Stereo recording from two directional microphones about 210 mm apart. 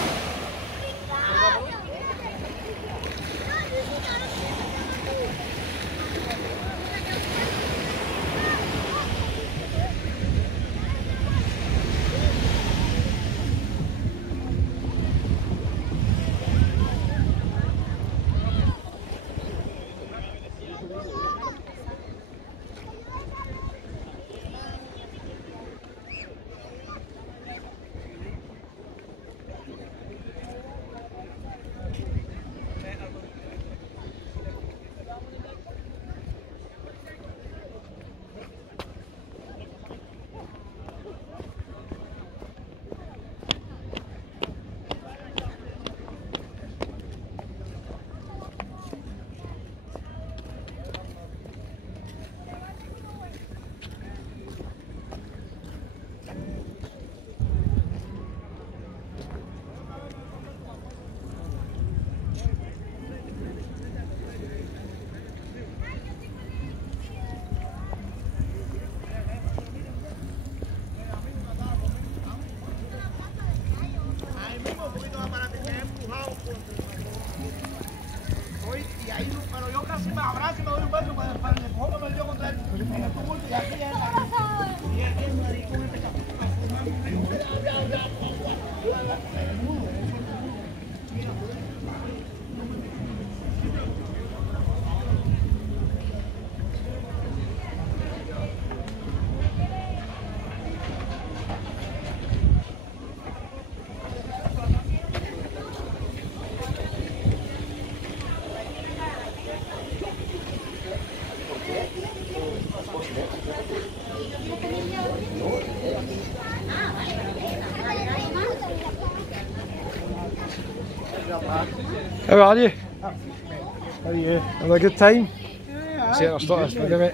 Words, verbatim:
How are you? How are you? Have a good time? Yeah, see, I'll start this video, mate.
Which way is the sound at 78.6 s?
15° right (ahead or behind).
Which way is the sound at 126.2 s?
Centre (ahead or behind).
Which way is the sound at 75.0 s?
15° right (ahead or behind).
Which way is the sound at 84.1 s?
20° right (ahead or behind).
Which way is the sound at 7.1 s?
50° right (ahead or behind).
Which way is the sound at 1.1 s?
35° right (ahead or behind).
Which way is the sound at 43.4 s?
30° right (ahead or behind).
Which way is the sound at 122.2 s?
Centre (ahead or behind).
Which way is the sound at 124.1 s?
25° left (ahead or behind).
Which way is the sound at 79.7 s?
15° right (ahead or behind).